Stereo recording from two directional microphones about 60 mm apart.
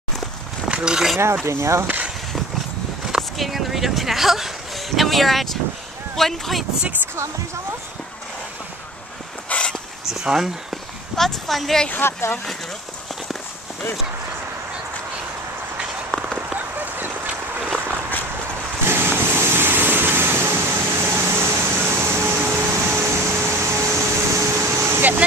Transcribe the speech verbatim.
What are we doing now, Danielle? Skating on the Rideau Canal, and we are at one point six kilometers almost. Is it fun? Lots of fun, very hot though. Getting it?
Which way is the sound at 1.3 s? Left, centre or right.
Right.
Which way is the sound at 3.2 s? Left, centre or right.
Centre.